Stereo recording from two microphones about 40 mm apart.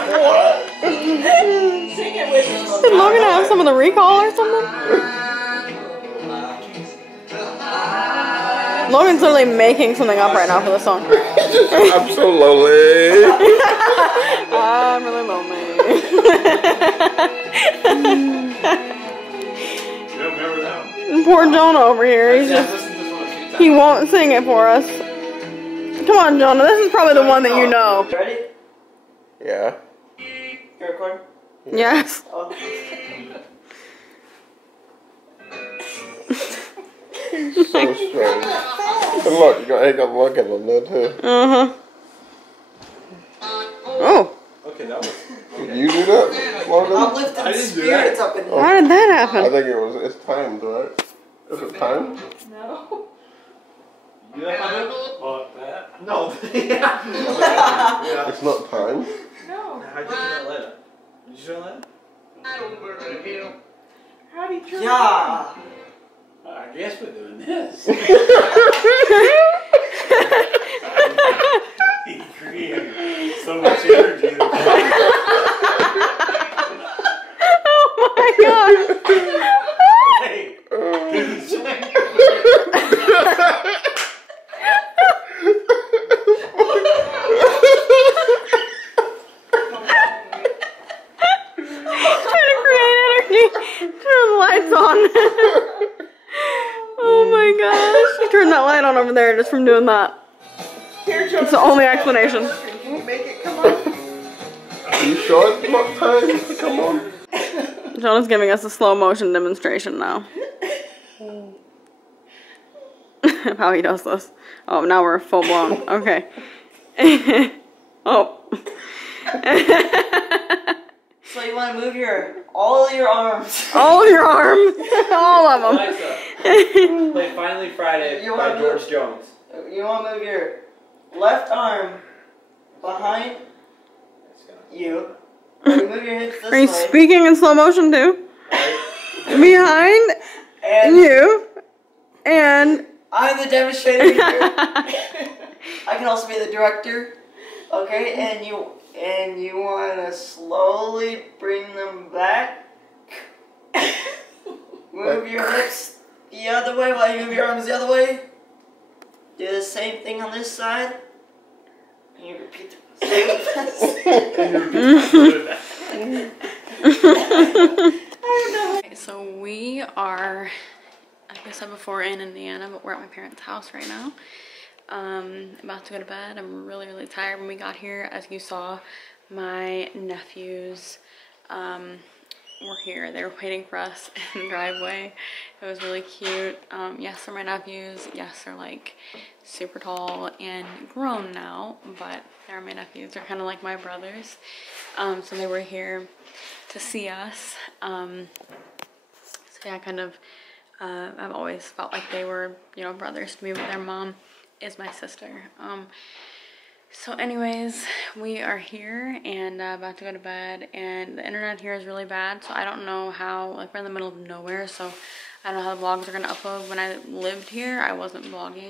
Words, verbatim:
Did Logan have some of the recall or something? Logan's literally making something up right now for this song. I'm so lonely. I'm really lonely. You don't remember that? Poor Jonah over here. He's just, he won't sing it for us. Come on, Jonah. This is probably the one that you know. Ready? Yeah. You record? Yes. Oh. So strange. And look, you got, you got Logan on there too. Uh huh. Oh. Okay, that was. Okay. Did you do that, Logan? Uplifting spirits up in here. How did that happen? I think it was. It's timed, right? Is it timed? No. You do that kind of? What, that? No. Yeah. It's not timed? No. How'd you do that later? Did you do that later? How'd he turn? Yeah. I guess we're doing this. He created so much energy. Oh my god. Hey, do the same. Trying to create energy. Turn the lights on. Oh my gosh. You turned that light on over there just from doing that. It's the only explanation. Can you make it come on? Are you sure it's not time? Come on. Jonah's giving us a slow motion demonstration now. Of how he does this. Oh, now we're full blown. Okay. Oh. So you want to move your all of your arms? All of your arms, all of them. Alexa, play "Finally Friday" you by George move, Jones. You want to move your left arm behind you. You move your hips this Are you way. Speaking in slow motion too? Right. Behind and you, and I'm the demonstrator here. I can also be the director. Okay, and you. And you want to slowly bring them back. Move your hips the other way while you move your arms the other way. Do the same thing on this side. And you repeat the Okay, so we are, like I said before, in Indiana, but we're at my parents' house right now. Um, about to go to bed. I'm really, really tired. When we got here, as you saw, my nephews um, were here. They were waiting for us in the driveway. It was really cute. Um, yes, they're my nephews. Yes, they're like super tall and grown now, but they're my nephews. They're kind of like my brothers. Um, so they were here to see us. Um, so yeah, kind of, uh, I've always felt like they were, you know, brothers to me, but their mom is my sister. Um, so anyways, we are here and uh, about to go to bed, and the internet here is really bad, so I don't know how, like we're in the middle of nowhere, so I don't know how the vlogs are gonna upload. When I lived here, I wasn't vlogging.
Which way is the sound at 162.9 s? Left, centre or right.
Right.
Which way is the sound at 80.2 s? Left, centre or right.
Right.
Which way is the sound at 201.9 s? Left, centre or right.
Centre.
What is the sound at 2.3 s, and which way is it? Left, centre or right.
Chuckle, right.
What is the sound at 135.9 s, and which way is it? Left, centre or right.
Speech, centre.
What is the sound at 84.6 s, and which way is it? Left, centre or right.
Chuckle, left.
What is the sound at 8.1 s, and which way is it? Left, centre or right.
Music, centre.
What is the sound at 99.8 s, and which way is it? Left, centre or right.
Speech, left.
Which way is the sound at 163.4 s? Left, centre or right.
Centre.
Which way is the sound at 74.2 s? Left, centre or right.
Right.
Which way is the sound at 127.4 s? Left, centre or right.
Right.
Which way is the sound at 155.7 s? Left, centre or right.
Centre.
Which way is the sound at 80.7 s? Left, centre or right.
Right.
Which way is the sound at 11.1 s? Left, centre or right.
Right.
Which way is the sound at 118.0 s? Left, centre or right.
Centre.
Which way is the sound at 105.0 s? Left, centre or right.
Right.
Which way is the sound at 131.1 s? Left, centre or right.
Right.